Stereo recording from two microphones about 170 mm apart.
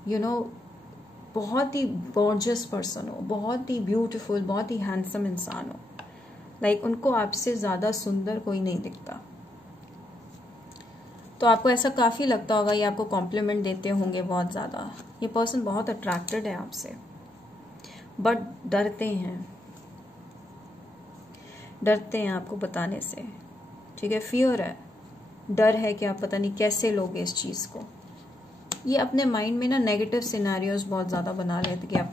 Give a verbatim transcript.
You know बहुत ही gorgeous person हो, बहुत ही ब्यूटीफुल, बहुत ही हैंडसम इंसान हो, लाइक like, उनको आपसे ज़्यादा सुंदर कोई नहीं दिखता। तो आपको ऐसा काफ़ी लगता होगा, ये आपको कॉम्प्लीमेंट देते होंगे बहुत ज़्यादा। ये पर्सन बहुत अट्रैक्टेड है आपसे, बट डरते हैं, डरते हैं आपको बताने से, ठीक है। फियर है, डर है कि आप पता नहीं कैसे लोगे इस चीज़ को। ये अपने माइंड में ना नेगेटिव सिनेरियोज बहुत ज़्यादा बना लेते कि आप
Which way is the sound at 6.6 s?
10° left (ahead or behind).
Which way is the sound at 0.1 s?
20° left (ahead or behind).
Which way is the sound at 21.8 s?
15° left (ahead or behind).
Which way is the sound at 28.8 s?
20° left (ahead or behind).